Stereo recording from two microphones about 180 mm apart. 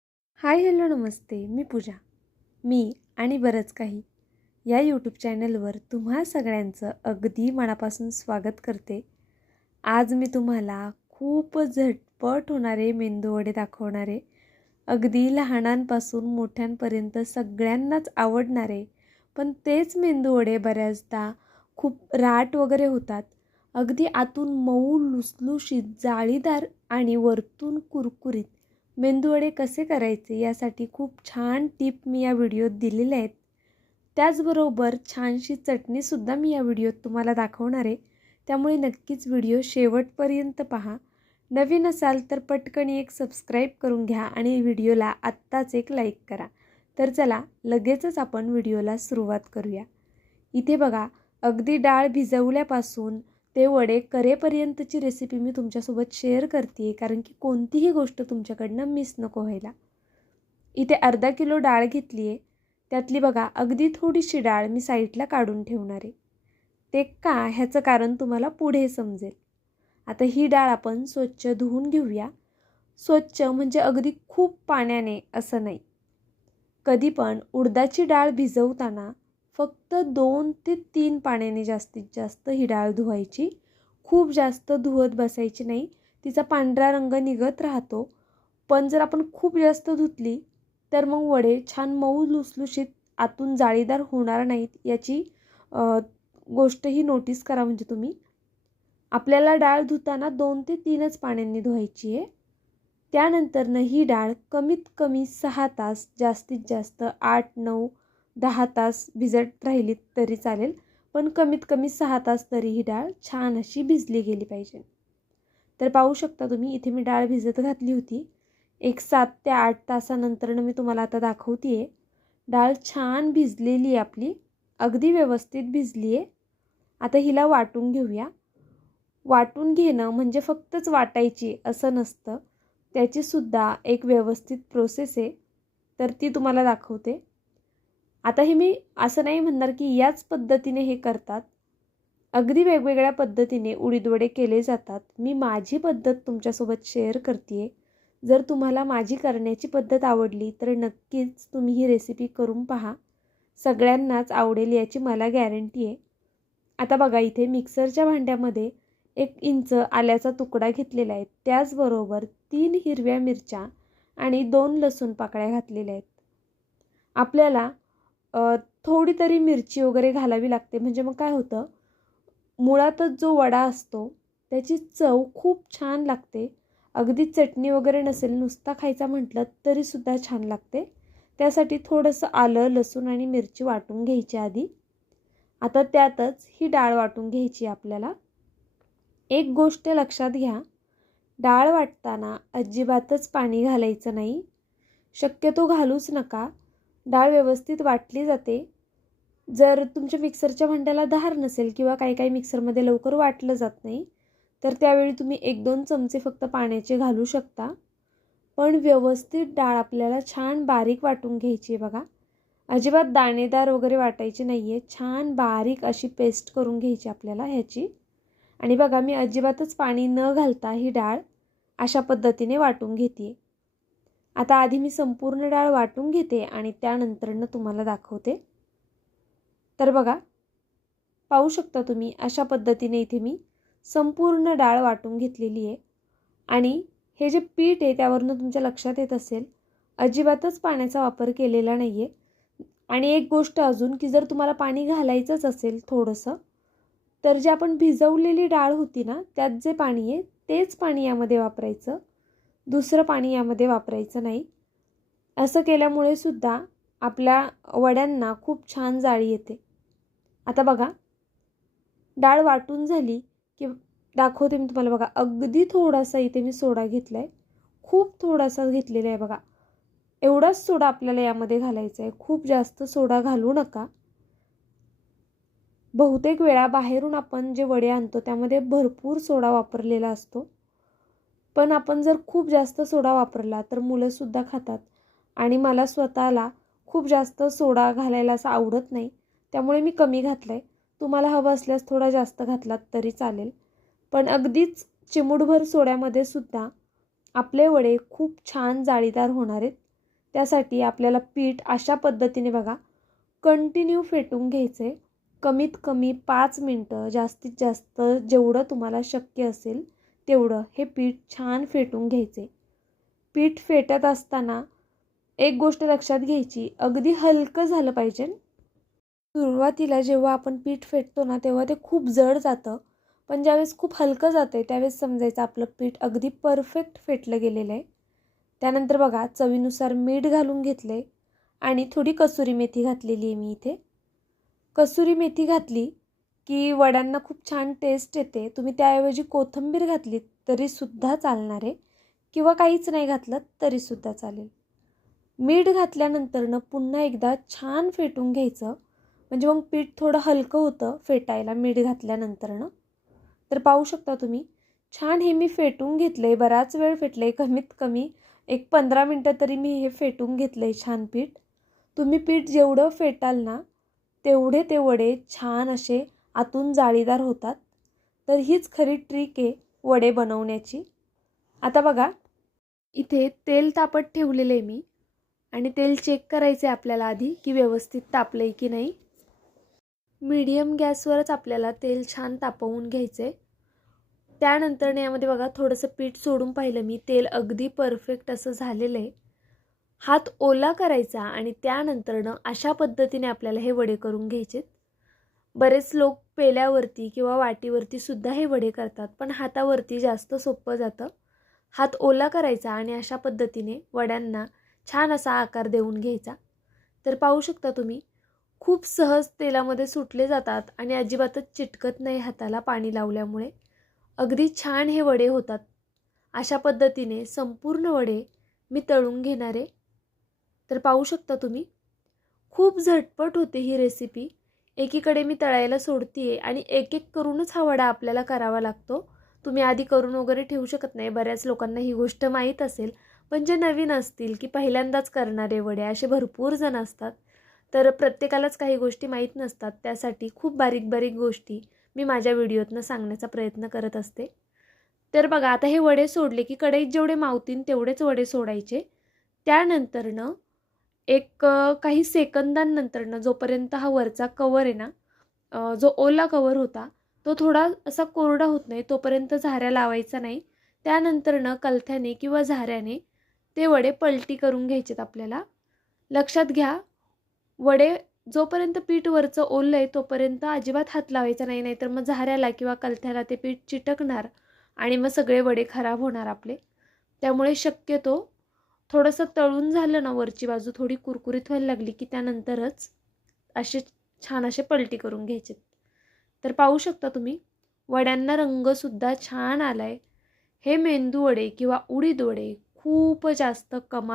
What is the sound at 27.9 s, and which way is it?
Speech, 25° right (ahead or behind).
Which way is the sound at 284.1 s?
40° right (ahead or behind).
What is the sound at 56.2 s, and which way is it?
A woman's voice, 15° right (ahead or behind).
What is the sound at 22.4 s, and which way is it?
Speech, 15° right (ahead or behind).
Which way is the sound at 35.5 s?
20° right (ahead or behind).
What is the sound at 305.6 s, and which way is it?
Speech, 35° right (ahead or behind).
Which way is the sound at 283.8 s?
15° right (ahead or behind).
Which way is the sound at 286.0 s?
15° right (ahead or behind).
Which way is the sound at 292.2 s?
10° right (ahead or behind).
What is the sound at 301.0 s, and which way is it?
Speech, 40° right (ahead or behind).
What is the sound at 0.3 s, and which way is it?
Speech, 5° right (ahead or behind).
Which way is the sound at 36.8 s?
10° right (ahead or behind).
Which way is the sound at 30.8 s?
20° right (ahead or behind).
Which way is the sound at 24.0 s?
10° right (ahead or behind).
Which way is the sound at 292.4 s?
35° right (ahead or behind).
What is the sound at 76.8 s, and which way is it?
A woman's voice, 10° right (ahead or behind).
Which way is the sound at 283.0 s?
40° right (ahead or behind).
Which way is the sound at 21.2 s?
20° right (ahead or behind).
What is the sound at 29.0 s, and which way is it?
A woman's voice, 10° right (ahead or behind).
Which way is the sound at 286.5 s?
15° right (ahead or behind).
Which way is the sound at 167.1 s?
10° right (ahead or behind).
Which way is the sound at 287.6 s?
35° right (ahead or behind).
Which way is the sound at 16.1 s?
15° right (ahead or behind).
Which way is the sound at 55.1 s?
20° right (ahead or behind).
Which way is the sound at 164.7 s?
10° right (ahead or behind).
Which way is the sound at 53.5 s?
10° right (ahead or behind).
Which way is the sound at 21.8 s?
5° right (ahead or behind).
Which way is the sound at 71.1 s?
15° right (ahead or behind).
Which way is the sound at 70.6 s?
10° right (ahead or behind).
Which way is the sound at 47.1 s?
15° right (ahead or behind).